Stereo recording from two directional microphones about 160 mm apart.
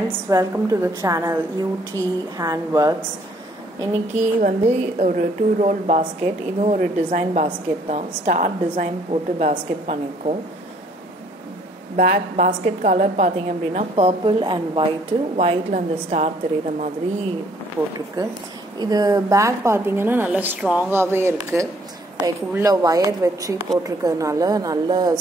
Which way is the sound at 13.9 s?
35° right (ahead or behind).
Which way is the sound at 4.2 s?
50° right (ahead or behind).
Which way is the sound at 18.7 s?
25° right (ahead or behind).